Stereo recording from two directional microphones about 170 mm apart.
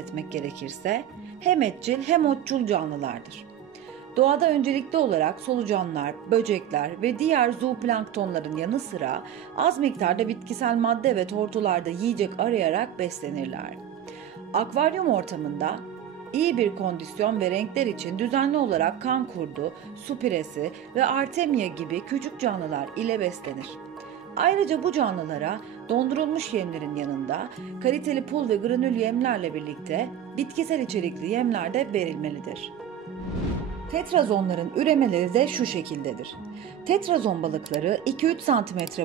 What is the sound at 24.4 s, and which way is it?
A woman's voice, 40° right (ahead or behind).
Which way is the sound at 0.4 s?
90° right.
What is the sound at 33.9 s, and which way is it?
A woman's voice, 30° right (ahead or behind).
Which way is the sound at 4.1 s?
35° right (ahead or behind).